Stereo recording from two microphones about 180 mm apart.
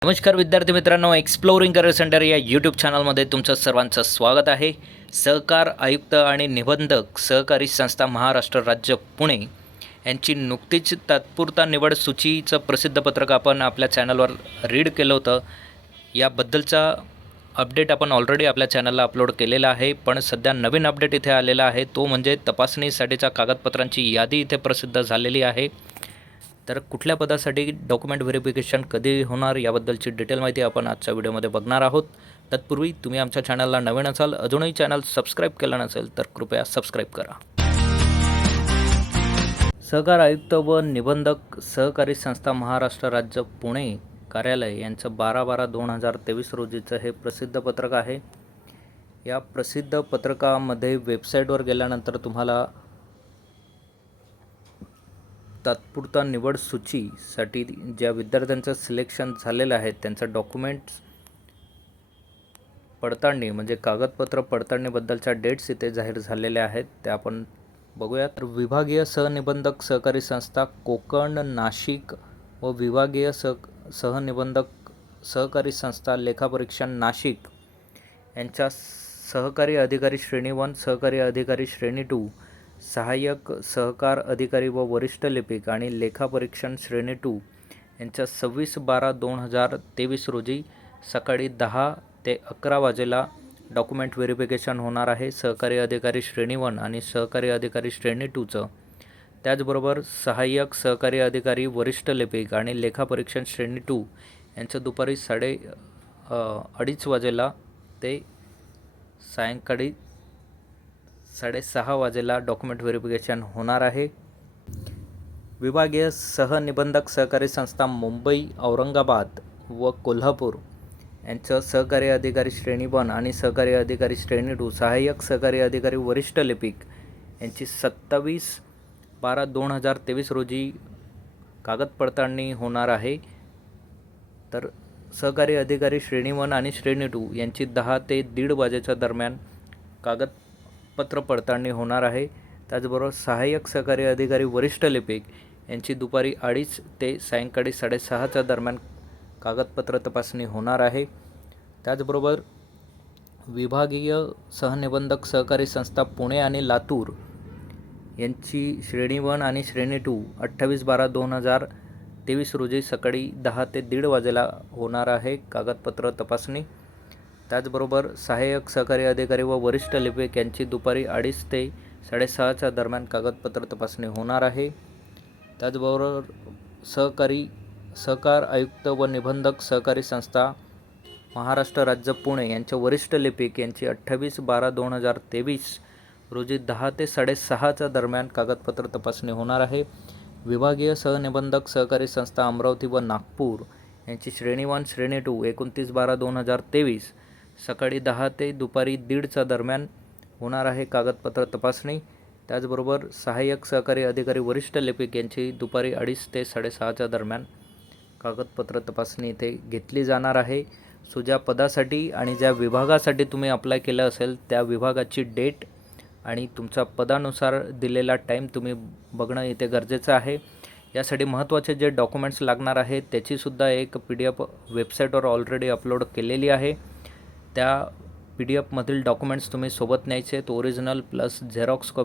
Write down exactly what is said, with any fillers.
नमस्कार विद्यार्थी मित्रांनो, एक्सप्लोरिंग करिअर सेंटर या यूट्यूब चॅनलमध्ये तुमचं सर्वांचं स्वागत आहे। सहकार आयुक्त आणि निबंधक सहकारी संस्था महाराष्ट्र राज्य पुणे यांची नुकतीच तात्पुरता निवड सूचीचं प्रसिद्ध पत्रक आपण आपल्या चॅनलवर रीड केलं होतं। याबद्दलचा अपडेट आपण ऑलरेडी आपल्या चॅनलला अपलोड केलेला आहे, पण सध्या नवीन अपडेट इथे आलेला आहे, तो म्हणजे तपासणीसाठीच्या कागदपत्रांची यादी इथे प्रसिद्ध झालेली आहे। तर कुठल्या पदासाठी डॉक्युमेंट व्हेरिफिकेशन कधी होणार याबद्दलची डिटेल माहिती आपण आजच्या व्हिडिओमध्ये बघणार आहोत। तत्पूर्वी तुम्ही आमच्या चॅनलला नवीन असाल, अजूनही चॅनल सबस्क्राईब केलं नसेल तर कृपया सबस्क्राईब करा। सहकार आयुक्त व निबंधक सहकारी संस्था महाराष्ट्र राज्य पुणे कार्यालय यांचं बारा बारा दोन हजार तेवीस रोजीचं हे प्रसिद्ध पत्रक आहे। या प्रसिद्ध पत्रकामध्ये वेबसाईटवर गेल्यानंतर तुम्हाला तात्पुरता निवड सूचीसाठी ज्या विद्यार्थ्यांचं सिलेक्शन झालेलं आहे त्यांचं डॉक्युमेंट्स पडताळणी म्हणजे कागदपत्र पडताळणीबद्दलच्या डेट्स इथे जाहीर झालेल्या आहेत, त्या आपण बघूया। तर विभागीय सहनिबंधक सहकारी संस्था कोकण नाशिक व विभागीय सह सहनिबंधक सहकारी संस्था लेखापरीक्षण नाशिक यांच्या सहकारी अधिकारी श्रेणी वन, सहकारी अधिकारी श्रेणी टू, सहाय्यक सहकार अधिकारी व वरिष्ठ लिपिक आणि लेखापरीक्षण श्रेणी टू यांच्या सव्वीस बारा दोन हजार तेवीस रोजी सकाळी दहा ते अकरा वाजेला डॉक्युमेंट व्हेरिफिकेशन होणार आहे। सहकारी अधिकारी श्रेणी वन आणि सहकारी अधिकारी श्रेणी टूचं, त्याचबरोबर सहाय्यक सहकारी अधिकारी वरिष्ठ लिपिक आणि लेखापरीक्षण श्रेणी टू यांचं दुपारी साडे अडीच वाजेला ते सायंकाळी साडेसहा वाजेला डॉक्युमेंट व्हेरिफिकेशन होणार आहे। विभागीय सहनिबंधक सहकारी संस्था मुंबई, औरंगाबाद व कोल्हापूर यांचं सहकारी अधिकारी श्रेणी वन आणि सहकारी अधिकारी श्रेणी टू, सहाय्यक सहकारी अधिकारी वरिष्ठ लिपिक यांची सत्तावीस बारा दोन हजार तेवीस रोजी कागद पडताळणी होणार आहे। तर सहकारी अधिकारी श्रेणी वन आणि श्रेणी टू यांची दहा ते दीड वाजेच्या दरम्यान कागद पत्र पडताळणी होणार आहे। त्याचबरोबर सहाय्यक सहकारी अधिकारी वरिष्ठ लिपिक यांची दुपारी अडीच ते सायंकाळी साडेसहाच्या दरम्यान कागदपत्र तपासणी होणार आहे। त्याचबरोबर विभागीय सहनिबंधक सहकारी संस्था पुणे आणि लातूर यांची श्रेणी वन आणि श्रेणी टू अठ्ठावीस बारा दोन हजार तेवीस रोजी सकाळी दहा ते दीड वाजेला होणार आहे कागदपत्र तपासणी। त्याचबरोबर सहाय्यक सहकारी अधिकारी व वरिष्ठ लिपिक यांची दुपारी अडीच ते साडेसहाच्या दरम्यान कागदपत्र तपासणी होणार आहे। त्याचबरोबर सहकारी सहकार आयुक्त व निबंधक सहकारी संस्था महाराष्ट्र राज्य पुणे यांचे वरिष्ठ लिपिक यांची अठ्ठावीस बारा दोन हजार तेवीस रोजी दहा ते साडेसहाच्या दरम्यान कागदपत्र तपासणी होणार आहे। विभागीय सहनिबंधक सहकारी संस्था अमरावती व नागपूर यांची श्रेणी वन श्रेणी टू एकोणतीस बारा दोन हजार तेवीस सकाळी दहा ते दुपारी दीडच्या दरम्यान होणार आहे कागदपत्र तपासणी। त्याचबरोबर सहाय्यक सहकारी अधिकारी वरिष्ठ लिपिक यांची दुपारी अडीच ते साडेसहाच्या दरम्यान कागदपत्र तपासणी इथे घेतली जाणार आहे। सो ज्या पदासाठी आणि ज्या विभागासाठी तुम्ही अप्लाय केलं असेल त्या विभागाची डेट आणि तुमच्या पदानुसार दिलेला टाईम तुम्ही बघणं इथे गरजेचं आहे। यासाठी महत्त्वाचे जे डॉक्युमेंट्स लागणार आहेत त्याचीसुद्धा एक पी डी एफ वेबसाईटवर ऑलरेडी अपलोड केलेली आहे। त्या पी डी एफमधील डॉक्युमेंट्स तुम्ही सोबत न्यायचे, तो ओरिजिनल प्लस झेरॉक्स कॉपी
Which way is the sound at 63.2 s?
15° left (ahead or behind).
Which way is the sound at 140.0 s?
5° left (ahead or behind).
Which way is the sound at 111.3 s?
5° left (ahead or behind).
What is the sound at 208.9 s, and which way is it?
Speech, 20° left (ahead or behind).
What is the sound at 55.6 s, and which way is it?
Speech, 15° left (ahead or behind).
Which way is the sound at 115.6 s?
15° left (ahead or behind).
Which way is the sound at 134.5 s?
10° left (ahead or behind).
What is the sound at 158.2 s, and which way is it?
Speech, 15° left (ahead or behind).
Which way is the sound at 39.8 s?
10° left (ahead or behind).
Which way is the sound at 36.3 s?
5° right (ahead or behind).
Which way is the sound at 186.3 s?
10° left (ahead or behind).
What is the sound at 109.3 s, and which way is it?
Speech, 5° left (ahead or behind).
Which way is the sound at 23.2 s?
10° left (ahead or behind).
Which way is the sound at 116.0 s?
15° left (ahead or behind).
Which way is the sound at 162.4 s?
10° left (ahead or behind).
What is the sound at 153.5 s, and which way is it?
Speech, 25° left (ahead or behind).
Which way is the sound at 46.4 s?
10° left (ahead or behind).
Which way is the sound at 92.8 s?
5° left (ahead or behind).